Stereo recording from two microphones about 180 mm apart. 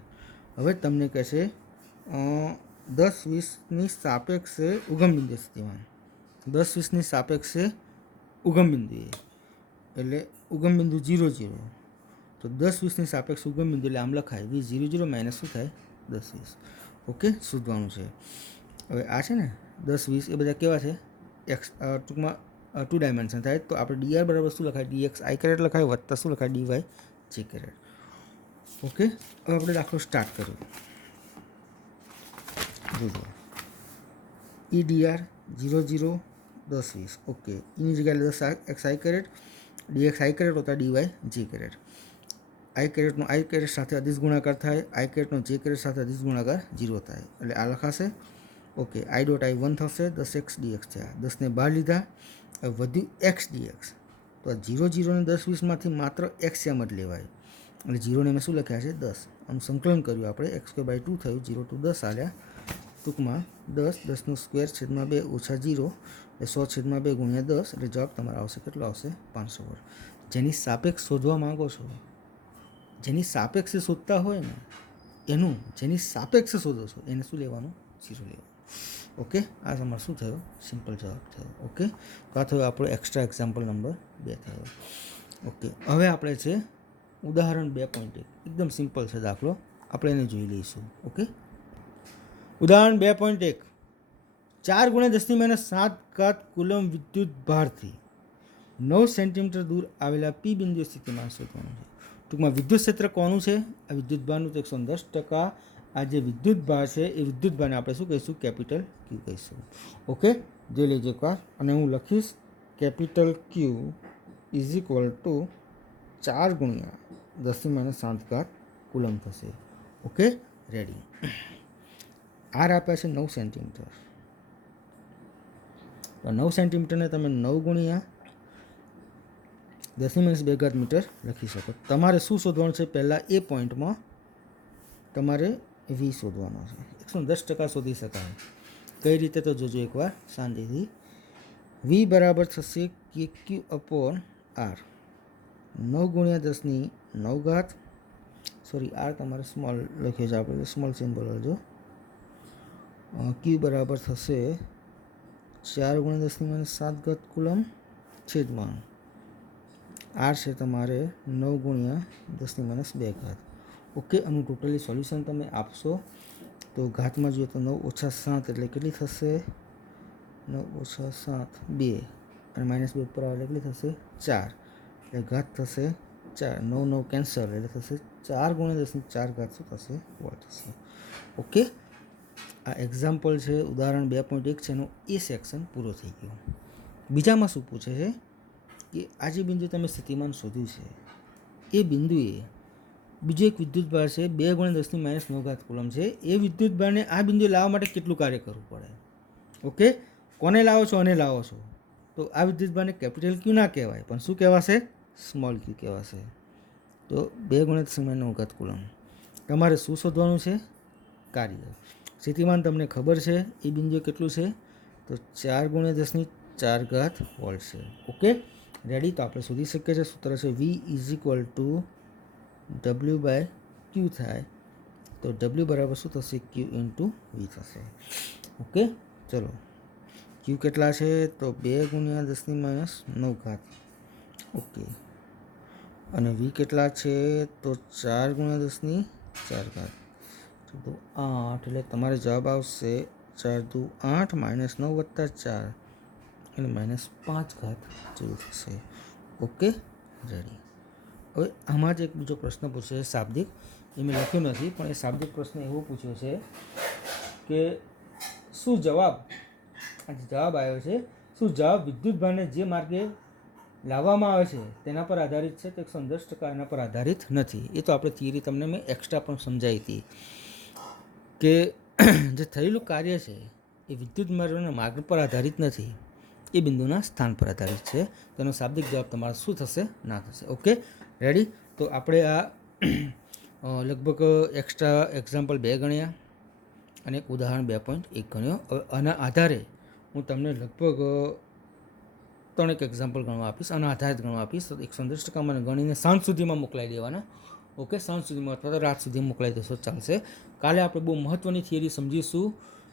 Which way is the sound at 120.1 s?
45° left (ahead or behind).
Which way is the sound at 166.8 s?
55° left (ahead or behind).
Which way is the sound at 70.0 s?
55° left (ahead or behind).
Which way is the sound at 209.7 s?
50° left (ahead or behind).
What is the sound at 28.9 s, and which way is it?
Speech, 60° left (ahead or behind).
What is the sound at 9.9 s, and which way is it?
Speech, 70° left (ahead or behind).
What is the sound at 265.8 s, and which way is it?
Speech, 40° left (ahead or behind).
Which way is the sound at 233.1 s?
60° left (ahead or behind).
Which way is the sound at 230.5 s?
65° left (ahead or behind).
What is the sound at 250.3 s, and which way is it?
Speech, 65° left (ahead or behind).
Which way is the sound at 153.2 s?
55° left (ahead or behind).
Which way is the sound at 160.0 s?
60° left (ahead or behind).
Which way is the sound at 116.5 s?
40° left (ahead or behind).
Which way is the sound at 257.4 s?
45° left (ahead or behind).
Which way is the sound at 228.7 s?
35° left (ahead or behind).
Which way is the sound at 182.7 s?
50° left (ahead or behind).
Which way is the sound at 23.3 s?
55° left (ahead or behind).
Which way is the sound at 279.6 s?
45° left (ahead or behind).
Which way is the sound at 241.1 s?
35° left (ahead or behind).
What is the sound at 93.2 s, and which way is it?
Speech, 40° left (ahead or behind).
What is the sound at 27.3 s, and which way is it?
Speech, 50° left (ahead or behind).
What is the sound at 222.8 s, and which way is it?
Speech, 55° left (ahead or behind).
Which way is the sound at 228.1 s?
55° left (ahead or behind).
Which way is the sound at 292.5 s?
50° left (ahead or behind).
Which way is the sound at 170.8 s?
50° left (ahead or behind).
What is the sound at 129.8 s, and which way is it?
Speech, 55° left (ahead or behind).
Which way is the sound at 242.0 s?
60° left (ahead or behind).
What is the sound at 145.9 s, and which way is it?
Speech, 60° left (ahead or behind).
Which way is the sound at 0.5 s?
60° left (ahead or behind).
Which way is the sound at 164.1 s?
50° left (ahead or behind).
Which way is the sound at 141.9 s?
60° left (ahead or behind).